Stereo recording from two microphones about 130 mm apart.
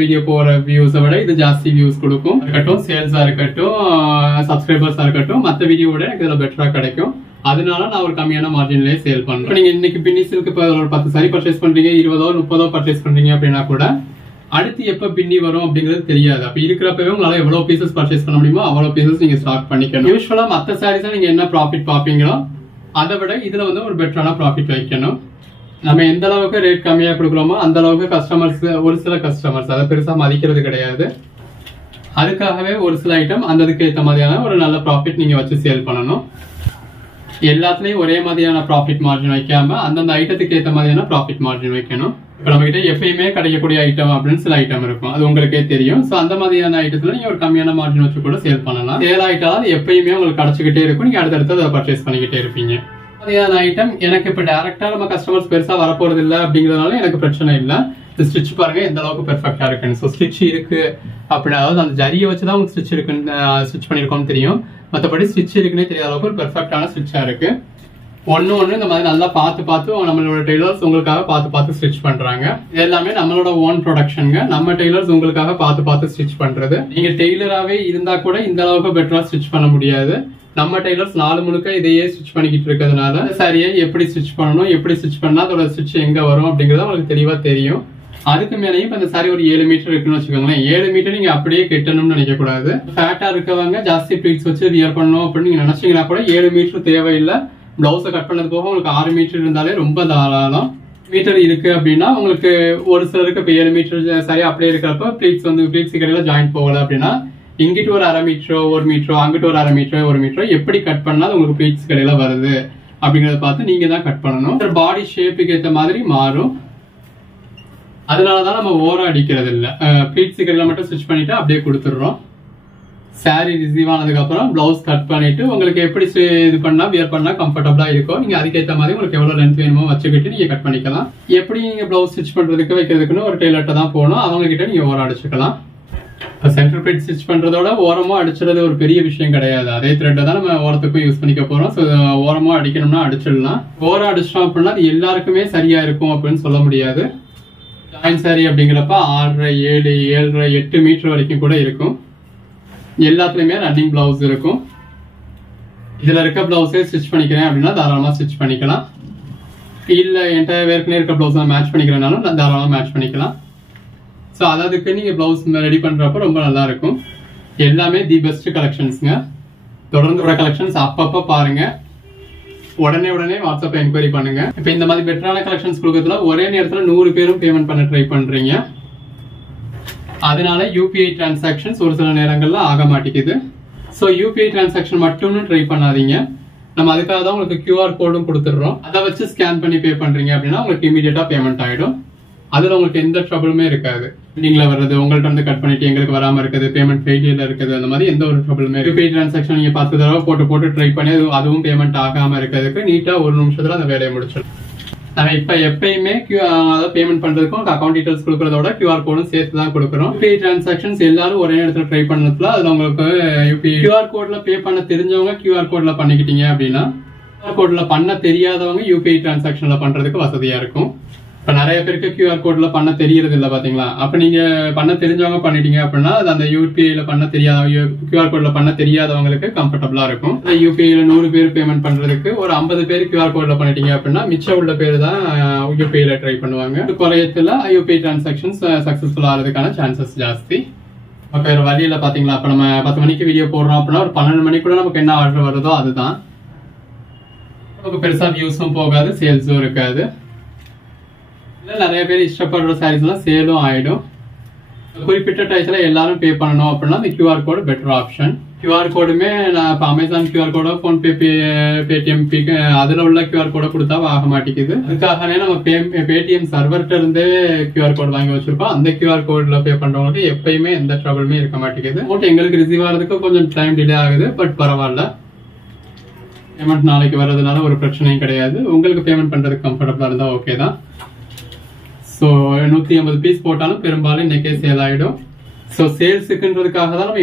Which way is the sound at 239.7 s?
Centre (ahead or behind).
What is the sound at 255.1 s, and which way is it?
A man's voice, 15° left (ahead or behind).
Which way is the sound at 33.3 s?
10° left (ahead or behind).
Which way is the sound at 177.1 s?
15° left (ahead or behind).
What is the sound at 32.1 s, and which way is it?
A man's voice, centre (ahead or behind).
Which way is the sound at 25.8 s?
Centre (ahead or behind).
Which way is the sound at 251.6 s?
Centre (ahead or behind).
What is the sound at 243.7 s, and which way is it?
A man's voice, 10° left (ahead or behind).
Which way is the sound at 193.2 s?
Centre (ahead or behind).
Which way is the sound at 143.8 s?
Centre (ahead or behind).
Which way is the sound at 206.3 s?
Centre (ahead or behind).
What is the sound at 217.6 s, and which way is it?
Speech, 10° left (ahead or behind).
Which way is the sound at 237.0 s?
Centre (ahead or behind).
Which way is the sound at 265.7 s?
5° right (ahead or behind).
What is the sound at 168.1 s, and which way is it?
Speech, centre (ahead or behind).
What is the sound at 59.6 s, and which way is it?
Speech, 10° left (ahead or behind).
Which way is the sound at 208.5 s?
5° left (ahead or behind).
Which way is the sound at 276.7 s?
Centre (ahead or behind).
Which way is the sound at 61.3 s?
15° left (ahead or behind).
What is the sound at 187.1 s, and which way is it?
Speech, 5° left (ahead or behind).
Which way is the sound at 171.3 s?
Centre (ahead or behind).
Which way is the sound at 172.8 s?
10° left (ahead or behind).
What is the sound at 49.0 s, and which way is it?
Speech, centre (ahead or behind).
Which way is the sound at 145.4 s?
10° left (ahead or behind).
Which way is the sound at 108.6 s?
Centre (ahead or behind).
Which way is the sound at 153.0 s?
10° left (ahead or behind).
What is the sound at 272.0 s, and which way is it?
A man's voice, centre (ahead or behind).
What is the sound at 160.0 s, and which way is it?
Speech, 5° left (ahead or behind).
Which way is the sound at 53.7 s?
Centre (ahead or behind).